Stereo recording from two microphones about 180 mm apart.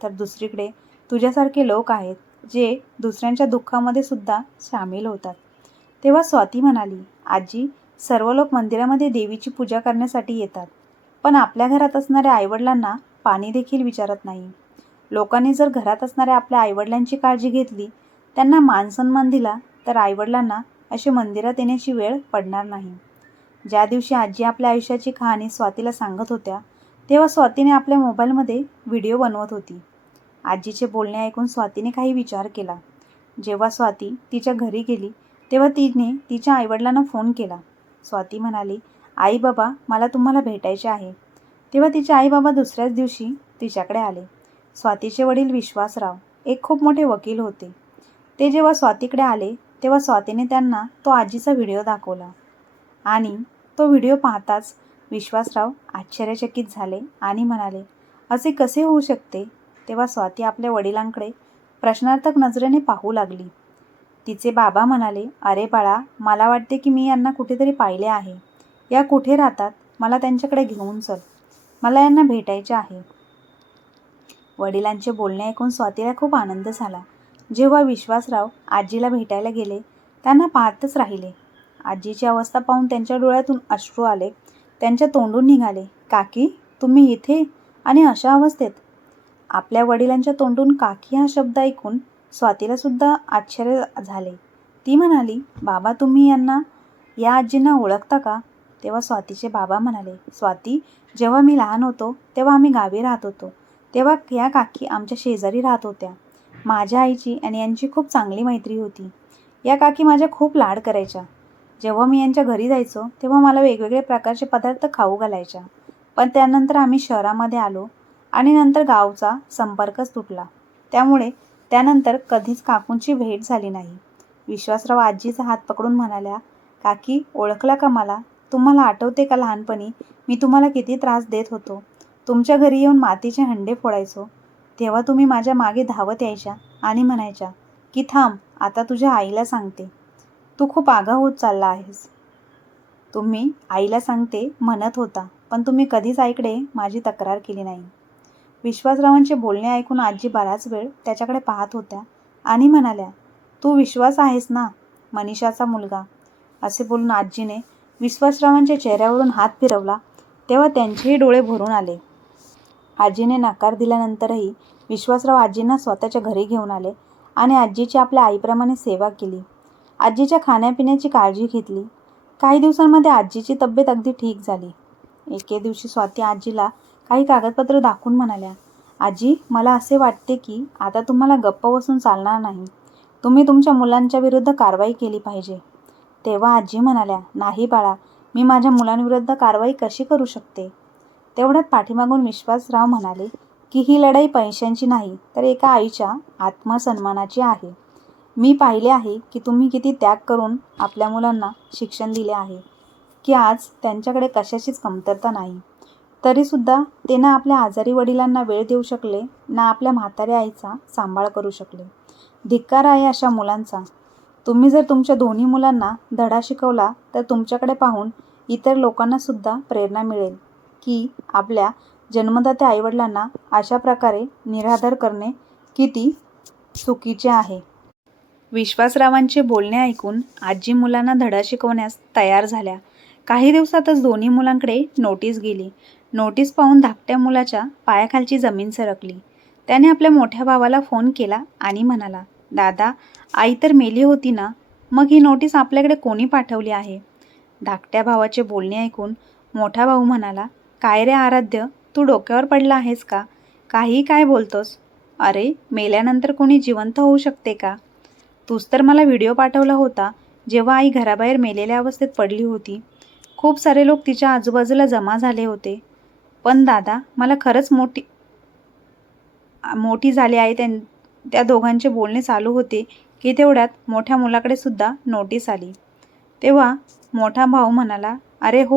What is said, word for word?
तर दुसरीकडे तुझ्यासारखे लोक आहेत जे दुसऱ्यांच्या दुःखामध्ये सुद्धा सामील होतात. तेव्हा स्वाती म्हणाली, आजी, सर्व लोक मंदिरामध्ये देवीची पूजा करण्यासाठी येतात, पण आपल्या घरात असणाऱ्या आईवडिलांना पाणी देखील विचारत नाही. लोकांनी जर घरात असणाऱ्या आपल्या आईवडिलांची काळजी घेतली, त्यांना मान सन्मान दिला, तर आईवडिलांना असे मंदिरात येण्याची वेळ पडणार नाही. ज्या दिवशी आजी आपल्या आयुष्याची कहाणी स्वातीला सांगत होत्या, तेव्हा स्वातीने आपल्या मोबाईलमध्ये व्हिडिओ बनवत होती. आजीचे बोलणे ऐकून स्वातीने काही विचार केला. जेव्हा स्वाती तिच्या घरी गेली तेव्हा तिने तिच्या आईवडिलांना फोन केला. स्वाती म्हणाली, आई बाबा, मला तुम्हाला भेटायचे आहे. तेव्हा तिचे आई बाबा दुसऱ्याच दिवशी तिच्याकडे आले. स्वातीचे वडील विश्वासराव एक खूप मोठे वकील होते. ते जेव्हा स्वातीकडे आले तेव्हा स्वातीने त्यांना तो आजीचा व्हिडिओ दाखवला आणि तो व्हिडिओ पाहताच विश्वासराव आश्चर्यचकित झाले आणि म्हणाले, असे कसे होऊ शकते? तेव्हा स्वाती आपल्या वडिलांकडे प्रश्नार्थक नजरेने पाहू लागली. तिचे बाबा म्हणाले, अरे बाळा, मला वाटते की मी यांना कुठेतरी पाहिले आहे. या कुठे राहतात? मला त्यांच्याकडे घेऊन चल, मला यांना भेटायचे आहे. वडिलांचे बोलणे ऐकून स्वातीला खूप आनंद झाला. जेव्हा विश्वासराव आजीला भेटायला गेले, त्यांना पाहतच राहिले. आजीची अवस्था पाहून त्यांच्या डोळ्यातून अश्रू आले. त्यांच्या तोंडून निघाले, काकी, तुम्ही इथे आणि अशा अवस्थेत? आपल्या वडिलांच्या तोंडून काकी हा शब्द ऐकून स्वातीला सुद्धा आश्चर्य झाले. ती म्हणाली, बाबा, तुम्ही यांना या आजींना ओळखता का? तेव्हा स्वातीचे बाबा म्हणाले, स्वाती, जेव्हा मी लहान होतो तेव्हा आम्ही गावी राहत होतो. तेव्हा या काकी आमच्या शेजारी राहत होत्या. माझ्या आईची आणि यांची खूप चांगली मैत्री होती. या काकी माझ्या खूप लाड करायच्या. जेव्हा मी यांच्या घरी जायचो तेव्हा मला वेगवेगळे प्रकारचे पदार्थ खाऊ घालायच्या. पण त्यानंतर आम्ही शहरामध्ये आलो आणि नंतर गावचा संपर्कच तुटला. त्यामुळे त्यानंतर कधीच काकूंची भेट झाली नाही. विश्वासराव आजीचा हात पकडून म्हणाल्या, काकी, ओळखला का मला? तुम्हाला आठवते का लहानपणी मी तुम्हाला किती त्रास देत होतो? तुमच्या घरी येऊन मातीचे हंडे फोडायचो. तेव्हा तुम्ही माझ्या मागे धावत यायच्या आणि म्हणायच्या की थांब, आता तुझ्या आईला सांगते. तू खूप आगाऊ होत चालला आहेस. तुम्ही आईला सांगते म्हणत होता, पण तुम्ही कधीच आईकडे माझी तक्रार केली नाही. विश्वासरावांचे बोलणे ऐकून आजी बराच वेळ त्याच्याकडे पाहत होत्या आणि म्हणाल्या, तू विश्वास आहेस ना, मनीषाचा मुलगा? असे बोलून आजीने विश्वासरावांच्या चेहऱ्यावरून हात फिरवला. तेव्हा त्यांचेही डोळे भरून आले. आजीने नकार दिल्यानंतरही विश्वासराव आजींना स्वतःच्या घरी घेऊन आले आणि आजीची आपल्या आईप्रमाणे सेवा केली. आजीच्या खाण्यापिण्याची काळजी घेतली. काही दिवसांमध्ये आजीची तब्येत अगदी ठीक झाली. एके दिवशी स्वाती आजीला काही कागदपत्र दाखवून म्हणाल्या, आजी, मला असे वाटते की आता तुम्हाला गप्प बसून चालणार नाही. तुम्ही तुमच्या मुलांच्या विरुद्ध कारवाई केली पाहिजे. तेव्हा आजी म्हणाल्या, नाही बाळा, मी माझ्या मुलांविरुद्ध कारवाई कशी करू शकते? तेवढ्यात पाठीमागून विश्वासराव म्हणाले की ही लढाई पैशांची नाही, तर एका आईच्या आत्मसन्मानाची आहे. मी पाहिले आहे की तुम्ही किती त्याग करून आपल्या मुलांना शिक्षण दिले आहे, की आज त्यांच्याकडे कशाचीच कमतरता नाही. तरीसुद्धा ते ना आपल्या आजारी वडिलांना वेळ देऊ शकले, ना आपल्या म्हाताऱ्या आईचा सांभाळ करू शकले. धिक्कार आहे अशा मुलांचा. तुम्ही जर तुमच्या दोन्ही मुलांना धडा शिकवला तर तुमच्याकडे पाहून इतर लोकांनासुद्धा प्रेरणा मिळेल की आपल्या जन्मदात्या आईवडिलांना अशा प्रकारे निराधार करणे किती चुकीचे आहे. विश्वासरावांचे बोलणे ऐकून आजी मुलांना धडा शिकवण्यास तयार झाल्या. काही दिवसातच दोन्ही मुलांकडे नोटीस गेली. नोटीस पाहून धाकट्या मुलाच्या पायाखालची जमीन सरकली. त्याने आपल्या मोठ्या भावाला फोन केला आणि म्हणाला, दादा, आई तर मेली होती ना, मग ही नोटीस आपल्याकडे कोणी पाठवली आहे? धाकट्या भावाचे बोलणे ऐकून मोठा भाऊ म्हणाला, काय रे आराध्य, तू डोक्यावर पडला आहेस का? काही काय बोलतोस? अरे, मेल्यानंतर कोणी जिवंत होऊ शकते का? तूच तर मला व्हिडिओ पाठवला होता जेव्हा आई घराबाहेर मेलेल्या अवस्थेत पडली होती. खूप सारे लोक तिच्या आजूबाजूला जमा झाले होते. पण दादा, मला खरंच मोठी मोठी झाली आहे. त्यां त्या दोघांचे बोलणे चालू होते की तेवढ्यात मोठ्या मुलाकडे सुद्धा नोटीस आली. तेव्हा मोठा भाऊ म्हणाला, अरे हो,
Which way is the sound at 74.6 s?
10° left (ahead or behind).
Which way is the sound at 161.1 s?
Centre (ahead or behind).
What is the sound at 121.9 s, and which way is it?
Speech, 35° left (ahead or behind).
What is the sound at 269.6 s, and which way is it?
A woman's voice, 5° left (ahead or behind).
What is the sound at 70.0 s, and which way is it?
A woman's voice, 10° left (ahead or behind).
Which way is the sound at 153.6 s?
10° left (ahead or behind).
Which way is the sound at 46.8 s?
10° left (ahead or behind).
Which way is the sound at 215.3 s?
30° left (ahead or behind).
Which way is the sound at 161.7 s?
10° left (ahead or behind).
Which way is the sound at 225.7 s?
25° left (ahead or behind).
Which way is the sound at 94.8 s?
10° left (ahead or behind).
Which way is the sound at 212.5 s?
25° left (ahead or behind).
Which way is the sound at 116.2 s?
10° left (ahead or behind).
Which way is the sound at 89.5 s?
10° left (ahead or behind).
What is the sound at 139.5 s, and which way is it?
A woman's voice, 10° left (ahead or behind).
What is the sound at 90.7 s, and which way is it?
A woman's voice, 10° left (ahead or behind).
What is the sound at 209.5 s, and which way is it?
Speech, 25° left (ahead or behind).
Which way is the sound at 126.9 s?
10° left (ahead or behind).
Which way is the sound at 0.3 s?
5° left (ahead or behind).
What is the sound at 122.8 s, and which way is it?
A woman's voice, 5° left (ahead or behind).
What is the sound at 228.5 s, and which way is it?
Speech, centre (ahead or behind).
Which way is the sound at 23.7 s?
10° left (ahead or behind).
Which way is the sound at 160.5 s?
35° left (ahead or behind).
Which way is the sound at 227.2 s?
20° left (ahead or behind).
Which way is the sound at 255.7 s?
Centre (ahead or behind).